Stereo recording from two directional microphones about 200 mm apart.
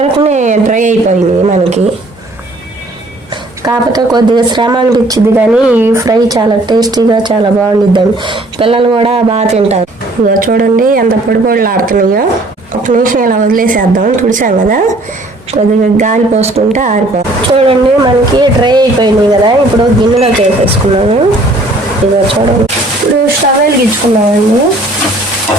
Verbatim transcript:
వెంటనే డ్రై అయిపోయింది మనకి. కాకపోతే కొద్దిగా శ్రమ అనిపించింది, కానీ ఈ ఫ్రై చాలా టేస్టీగా చాలా బాగుండిద్దండి. పిల్లలు కూడా బాగా తింటారు. ఇక చూడండి ఎంత పొడి పొడిలు ఆడుతున్నాయో. ఒక నిమిషం ఇలా వదిలేసేద్దాం, తుడిసాం కదా, కొద్దిగా గాలి పోసుకుంటే ఆరిపోతాం. చూడండి మనకి డ్రై అయిపోయినాయి కదా, ఇప్పుడు గిన్నెలోకి వేసేసుకున్నాము. ఇక చూడండి ఇప్పుడు స్టవ్ వెలిగించుకున్నామండి.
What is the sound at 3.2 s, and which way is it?
Speech, 20° right (ahead or behind).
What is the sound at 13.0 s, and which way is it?
A woman's voice, 45° right (ahead or behind).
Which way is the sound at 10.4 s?
45° right (ahead or behind).